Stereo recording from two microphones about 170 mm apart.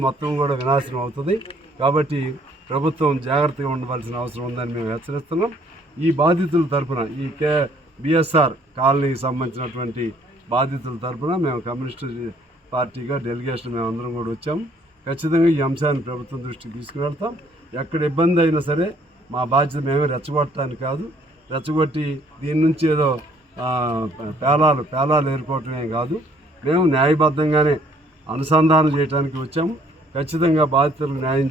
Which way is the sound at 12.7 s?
35° right (ahead or behind).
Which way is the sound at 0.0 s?
30° right (ahead or behind).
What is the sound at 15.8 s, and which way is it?
A man's voice, 30° right (ahead or behind).